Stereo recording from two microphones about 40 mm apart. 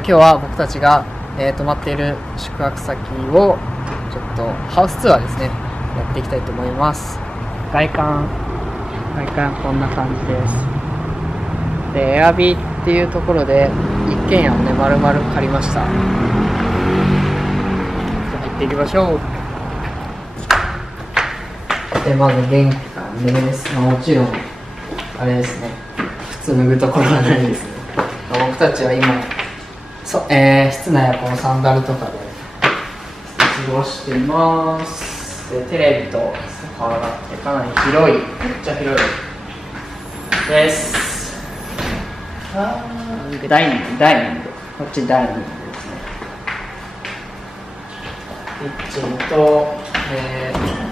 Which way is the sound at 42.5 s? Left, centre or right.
Centre.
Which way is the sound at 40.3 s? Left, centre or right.
Centre.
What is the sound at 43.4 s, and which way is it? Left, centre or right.
A man's voice, left.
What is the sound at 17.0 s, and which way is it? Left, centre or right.
Vehicle, centre.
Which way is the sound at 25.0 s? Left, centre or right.
Centre.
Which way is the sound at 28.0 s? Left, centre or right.
Centre.